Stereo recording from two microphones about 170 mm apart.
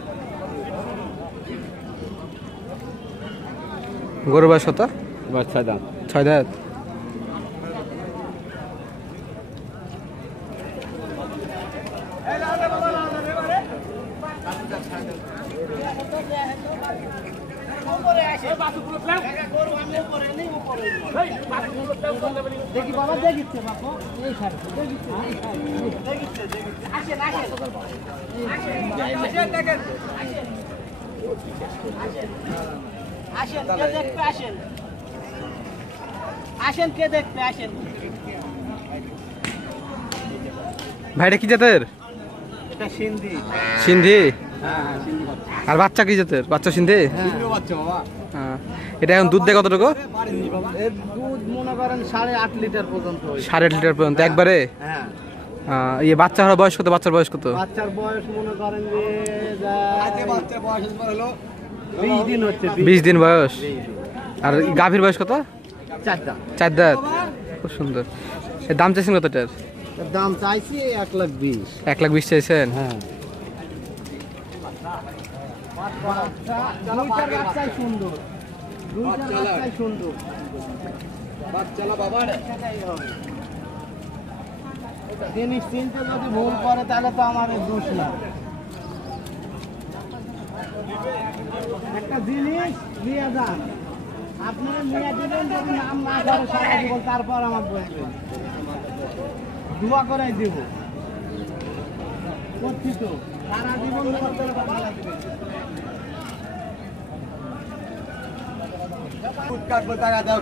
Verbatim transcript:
গরু বয়স কত? ছয় দাঁত। ছয় দাঁত। দেখি বাবা দেখিচ্ছে বাবা এই স্যার দেখিচ্ছে দেখিচ্ছে দেখিচ্ছে আসেন আসেন আসেন দেখেন আসেন কে দেখতে আসেন আসেন কে দেখতে আসেন ভাইটা কি জাতের? এটা সিন্ধি। সিন্ধি? হ্যাঁ সিন্ধি বাচ্চা। আর বাচ্চা কি জাতের? বাচ্চা সিন্ধি? সিন্ধি বাচ্চা বাবা। হ্যাঁ এটা এখন দুধ দেয় কতটুকু? এর দুধ মনে করেন সাড়ে আট লিটার পর্যন্ত। সাড়ে আট লিটার পর্যন্ত একবারে? হ্যাঁ। এই বাচ্চা হওয়ার বয়স কত? বাচ্চার বয়স কত? বাচ্চার বয়স মনে করেন যে আজকে বাচ্চার বয়স হলো বিশ দিন হচ্ছে। বিশ দিন বয়স। আর গাভীর বয়স কত? চার দাঁত। চার দাঁত। খুব সুন্দর। এর দাম চাইছেন কতটার? দাম চাইছি এক লাখ বিশ। এক লাখ বিশ চাইছেন? হ্যাঁ। সুন্দর সুন্দর জিনিস চিনতে যদি ভুল করে তাহলে তো আমার দোষ না। একটা জিনিস নিয়ে যান, আপনারা নিয়ে দিলেন, যদি নাম না করে সারা জীবন তারপর আমার বলবেন, দোয়া করাই দেব। করছি তো সারা জীবন ভালো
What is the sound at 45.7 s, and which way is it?
Speech, centre (ahead or behind).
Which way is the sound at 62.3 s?
10° right (ahead or behind).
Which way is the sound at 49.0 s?
Centre (ahead or behind).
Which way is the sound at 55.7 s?
5° left (ahead or behind).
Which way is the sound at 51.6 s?
15° right (ahead or behind).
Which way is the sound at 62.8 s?
5° left (ahead or behind).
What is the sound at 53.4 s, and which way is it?
Speech, centre (ahead or behind).